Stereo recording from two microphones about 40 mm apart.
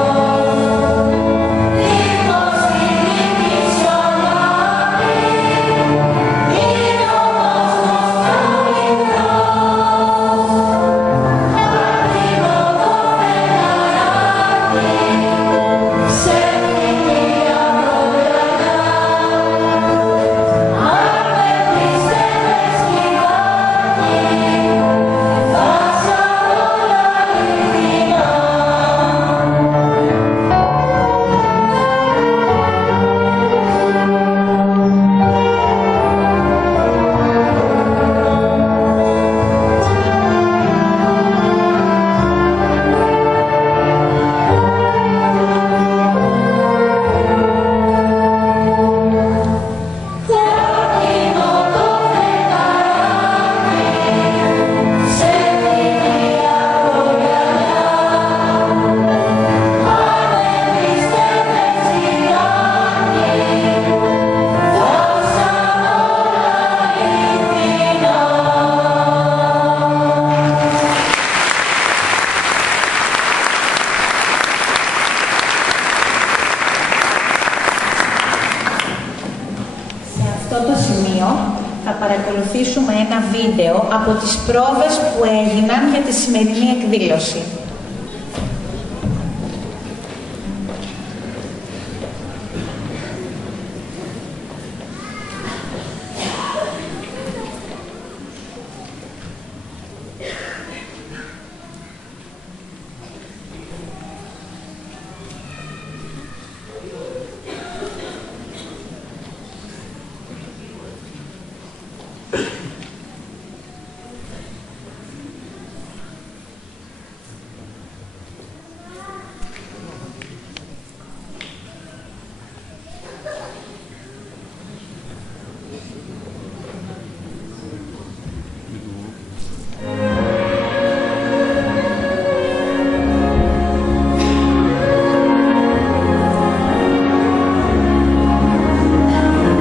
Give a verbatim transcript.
Θα παρακολουθήσουμε ένα βίντεο από τις πρόβες που έγιναν για τη σημερινή εκδήλωση.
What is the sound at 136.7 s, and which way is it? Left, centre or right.
Music, centre.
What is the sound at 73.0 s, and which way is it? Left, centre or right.
Applause, centre.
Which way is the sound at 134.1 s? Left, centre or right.
Right.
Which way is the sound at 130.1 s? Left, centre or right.
Centre.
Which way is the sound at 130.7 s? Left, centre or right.
Right.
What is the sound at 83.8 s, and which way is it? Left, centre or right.
A woman's voice, centre.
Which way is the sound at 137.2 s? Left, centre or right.
Right.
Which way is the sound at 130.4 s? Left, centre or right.
Centre.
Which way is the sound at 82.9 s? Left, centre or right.
Centre.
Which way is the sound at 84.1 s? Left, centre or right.
Left.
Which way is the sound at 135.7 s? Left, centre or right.
Right.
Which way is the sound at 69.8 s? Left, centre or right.
Centre.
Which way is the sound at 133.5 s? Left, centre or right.
Centre.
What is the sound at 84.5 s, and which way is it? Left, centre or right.
A woman's voice, centre.